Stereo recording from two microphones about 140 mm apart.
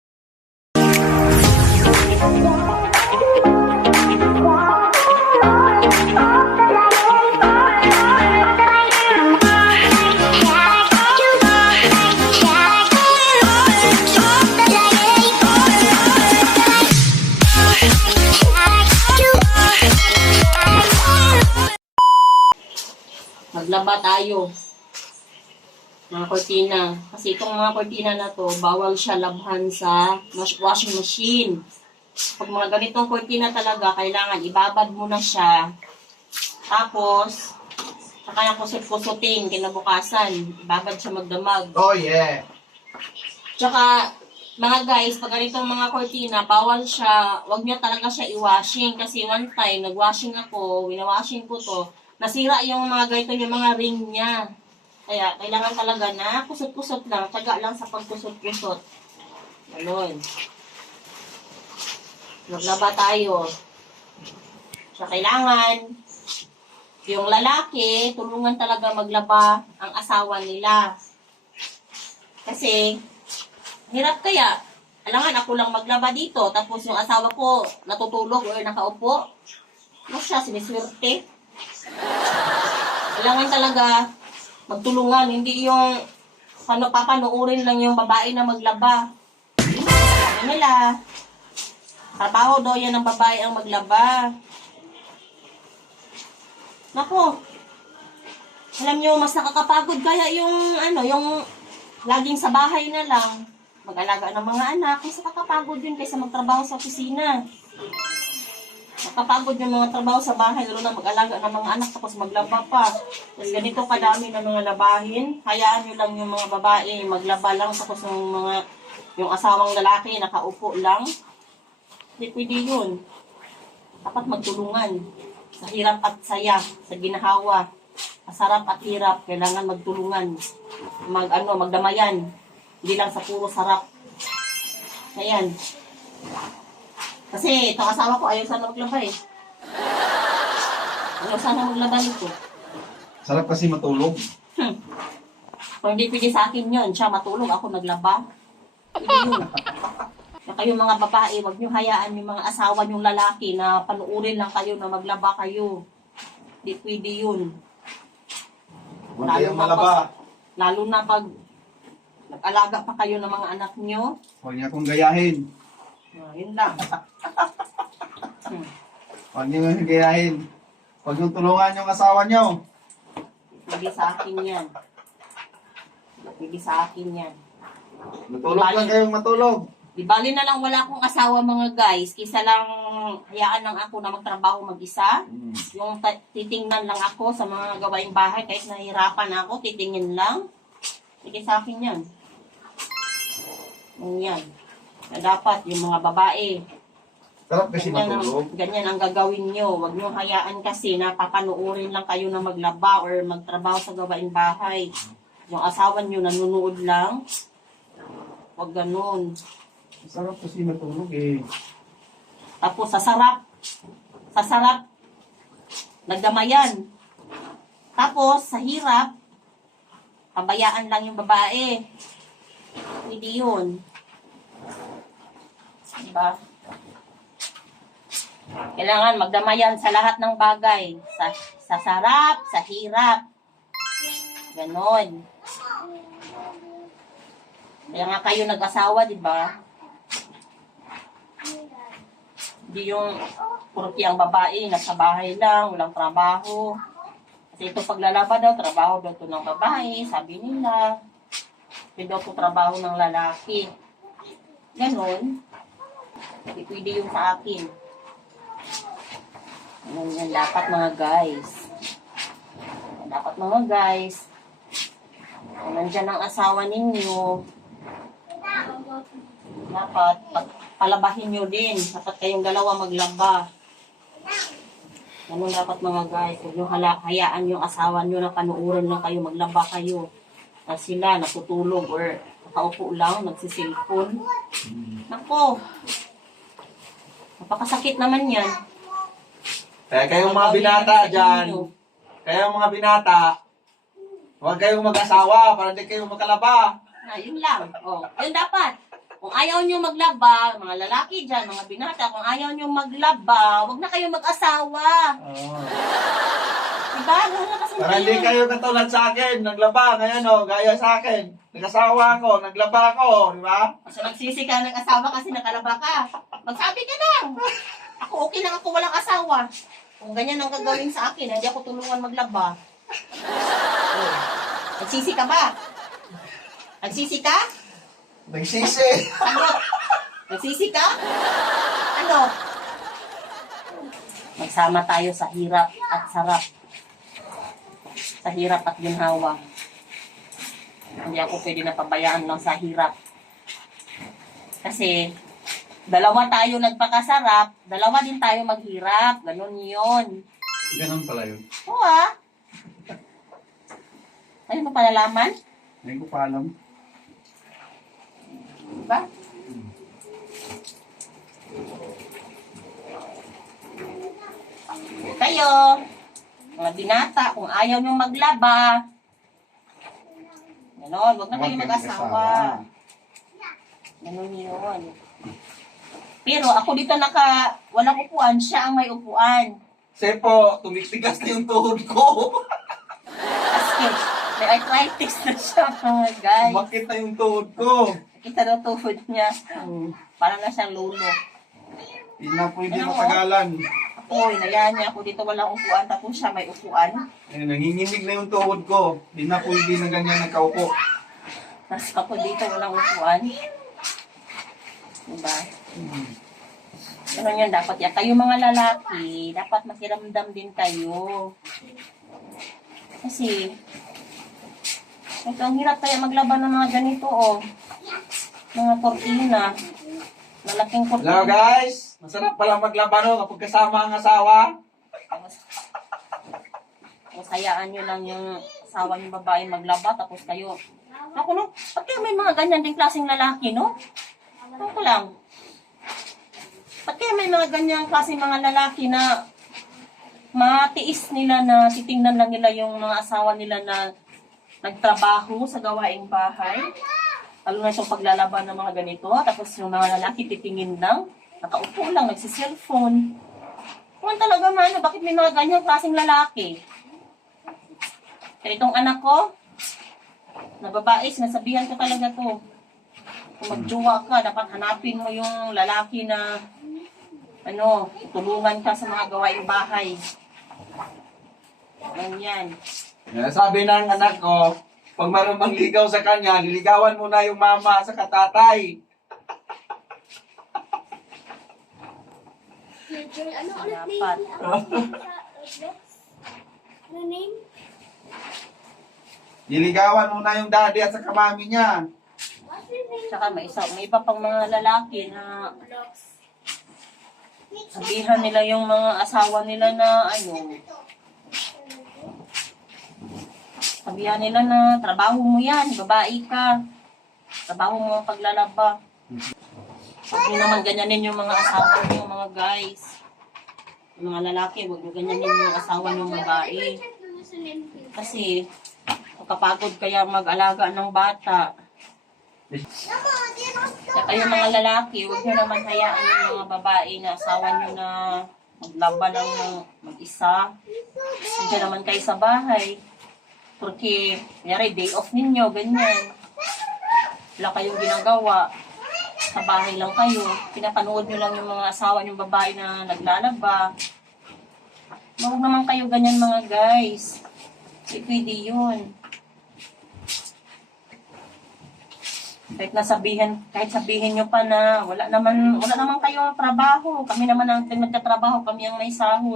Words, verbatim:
Maglaba tayo mga kortina. Kasi itong mga kortina na to, bawal siya labhan sa washing machine. Pag mga ganitong kortina talaga, kailangan ibabad mo na siya. Tapos, saka na kusot-kusotin kinabukasan. Ibabad siya magdamag. Oh yeah! Tsaka, mga guys, pag ganitong mga kortina, bawal siya, wag niya talaga siya i-washing. Kasi one time, nag-washing ako, winawashing ko to, nasira yung mga ganito yung mga ring niya. Kaya, kailangan talaga na kusot-kusot lang. Taga lang sa pagkusot-kusot. Ganun. Maglaba tayo. So, kailangan, yung lalaki, tulungan talaga maglaba ang asawa nila. Kasi, hirap kaya. Alangan, ako lang maglaba dito. Tapos yung asawa ko, natutulog o nakaupo. Ano siya, siniswerte. Kailangan talaga magtulungan, hindi yung paano papanuurin lang yung babae na maglaba. Sabi nila, trabaho daw yan ng babae ang maglaba. Naku, alam nyo, mas nakakapagod kaya yung ano, yung laging sa bahay na lang, mag-alaga ng mga anak, mas nakakapagod yun kaysa magtrabaho sa opisina. Nakapagod yung mga trabaho sa bahay, lalo na mag-alaga ng mga anak, tapos maglaba pa. Tapos ganito kadami na mga labahin, hayaan nyo lang yung mga babae, maglaba lang, tapos yung mga, yung asawang lalaki, nakaupo lang. Hindi pwede yun. Dapat magtulungan. Sa hirap at saya, sa ginahawa, masarap at hirap, kailangan magtulungan. Mag, ano, magdamayan. Hindi lang sa puro sarap. Ayan. Kasi itong asawa ko, ayaw sana maglaba eh. Ayaw sana maglaba nito. Sarap kasi matulog. Hmm. Kung hindi pwede sa akin yun, siya matulog, ako naglaba. Pwede yun. Kaya yung mga babae, wag nyo hayaan yung mga asawa yung lalaki na panuurin lang kayo na maglaba kayo. Hindi pwede yun. Huwag kayong malaba. Lalo na pag nag-alaga pa kayo ng mga anak nyo. Huwag niya akong gayahin. Ah, yun lang. hmm. Huwag niyo gayahin. Huwag niyong tulungan yung asawa niyo. Hindi sa akin yan. Hindi sa akin yan. Matulog lang kayong matulog. Di bali na lang wala akong asawa mga guys. Kisa lang hayaan lang ako na magtrabaho mag-isa. Hmm. Yung titingnan lang ako sa mga gawaing bahay. Kahit nahihirapan ako, titingin lang. Hindi sa akin yan. Yan. Na dapat yung mga babae. Sarap kasi ganyan matulog. Ang, ganyan ang gagawin nyo. Huwag nyo hayaan kasi na papanuurin lang kayo na maglaba or magtrabaho sa gawaing bahay. Yung asawa nyo nanunood lang. Huwag ganun. Sarap kasi matulog eh. Tapos sa sarap. Sa sarap. Nagdamayan. Tapos sa hirap. Pabayaan lang yung babae. Pwede yun. Diba? Kailangan magdamayan sa lahat ng bagay. Sa, sa sarap, sa hirap. Ganon. Kaya nga kayo nag-asawa, diba? Hindi yung purki ang babae, nasa bahay lang, walang trabaho. Kasi ito paglalaba daw, trabaho daw ito ng babae, sabi nila. Ito daw ito trabaho ng lalaki. Ganon. Hindi pwede yung sa akin. Ano yan dapat mga guys. Dapat mga guys. Kung nandyan ang asawa ninyo, dapat palabahin nyo din. Dapat kayong dalawa maglaba. Ganun dapat mga guys. Huwag nyo hayaan yung asawa nyo na panuuran lang kayo, maglaba kayo. At sila natutulog or nakaupo lang, nagsisilpon. Nako. Napakasakit naman yan. Kaya kayong mga binata dyan, Kaya mga binata, huwag kayong mag-asawa para hindi kayo makalaba. Na, yun lang. O, yun dapat. Kung ayaw nyo maglaba, mga lalaki dyan, mga binata, kung ayaw nyo maglaba, huwag na kayo mag-asawa. Oh. Diba? Para hindi kayo katulad sa akin, naglaba, ngayon o, gaya sa akin. Nag-asawa ako, naglaba ako, di ba? Kasi magsisi ka ng asawa kasi nakalaba ka. Magsabi ka lang. Ako, okay lang ako walang asawa. Kung ganyan ang gagawin sa akin, hindi ako tulungan maglaba. Oh. Nagsisi ka ba? Nagsisi ka? Nagsisi. Ano? Nagsisi ka? Ano? Magsama tayo sa hirap at sarap. Sa hirap at ginhawa. Hindi ako pwede na pabayaan lang sa hirap. Kasi, dalawa tayo nagpakasarap, dalawa din tayo maghirap. Ganon yun. Ganon pala yun? Oo ah. Ano mo palalaman? Hindi ko pa alam. Diba? Kayo, mga binata, kung ayaw nyo maglaba, ganon, huwag na kayo mag-asawa. Ganon yun. Pero ako dito naka, walang upuan, siya ang may upuan. Sepo, tumitigas na yung tuhod ko. Kasi, may arthritis na siya, mga guys. Bakit na yung tuhod ko? Kita na tuhod niya. Hmm. Parang na siyang lolo. Hindi na pwede ano, matagalan. Ako, inayaan niya ako dito walang upuan, tapos siya may upuan. Eh, nanginginig na yung tuhod ko. Hindi na pwede na ganyan nagkaupo. Tapos ako dito walang upuan. Diba? Hmm. Ganun yun dapat yan. Kayo mga lalaki, dapat makiramdam din kayo. Kasi, ito ang hirap kaya maglaban ng mga ganito, oh. Mga kortina. Malaking kortina. Hello guys! Masarap pala maglaban, oh, kapag kasama ang asawa. Tapos hayaan nyo lang yung asawa yung babae maglaba, tapos kayo. Ako, no? At kayo may mga ganyan din klaseng lalaki, no? Ako lang. At kayo may mga ganyan klaseng mga lalaki na matiis nila na titingnan lang nila yung mga asawa nila na nagtrabaho sa gawaing bahay. Lalo na itong paglalaban ng mga ganito. Tapos yung mga lalaki titingin lang. Nakaupo lang, nagsiselfone. Kung talaga man, bakit may mga ganyang klaseng lalaki? Kaya itong anak ko, na babae, sinasabihan ko talaga to. Kung magjowa ka, dapat hanapin mo yung lalaki na ano, tulungan ka sa mga gawaing bahay. Ganyan. Sabi ng anak ko, pag mayroong mangligaw sa kanya, liligawan mo na yung mama sa katatay. Ano ulit dapat? Ano name? Liligawan mo na yung daddy at saka mami niya. Saka may isa, may iba pang mga lalaki na sabihan nila yung mga asawa nila na ano, sabihan nila na trabaho mo yan, babae ka. Trabaho mo ang paglalaba. Huwag nyo naman ganyanin yung mga asawa nyo, mga guys. Yung mga lalaki, huwag nyo ganyanin yung asawa nyo, babae. Kasi, kapagod kaya mag-alaga ng bata. Kaya kayo mga lalaki, huwag nyo naman hayaan yung mga babae na asawa nyo na maglaba ng mag-isa. Hindi naman kayo sa bahay. Porque, yari, day off ninyo, ganyan. Wala kayong ginagawa. Sa bahay lang kayo. Pinapanood nyo lang yung mga asawa yung babae na naglalaba. Huwag naman kayo ganyan mga guys. Hindi pwede yun. Kahit nasabihin, kahit sabihin nyo pa na wala naman, wala naman kayong trabaho. Kami naman ang nagtatrabaho, kami ang may sahod.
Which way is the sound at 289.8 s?
10° right (ahead or behind).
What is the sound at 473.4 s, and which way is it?
A woman's voice, 15° right (ahead or behind).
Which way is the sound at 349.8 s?
20° left (ahead or behind).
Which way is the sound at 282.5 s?
5° right (ahead or behind).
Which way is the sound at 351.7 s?
20° left (ahead or behind).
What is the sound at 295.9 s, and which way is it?
A woman's voice, 10° right (ahead or behind).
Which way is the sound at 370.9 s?
5° right (ahead or behind).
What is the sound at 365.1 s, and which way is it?
A man's voice, 15° right (ahead or behind).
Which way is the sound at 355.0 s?
15° right (ahead or behind).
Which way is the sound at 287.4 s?
5° right (ahead or behind).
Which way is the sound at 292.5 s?
10° right (ahead or behind).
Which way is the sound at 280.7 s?
5° right (ahead or behind).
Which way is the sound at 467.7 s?
10° right (ahead or behind).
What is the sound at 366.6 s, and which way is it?
A man's voice, 5° right (ahead or behind).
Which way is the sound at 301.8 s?
5° right (ahead or behind).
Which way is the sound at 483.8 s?
10° left (ahead or behind).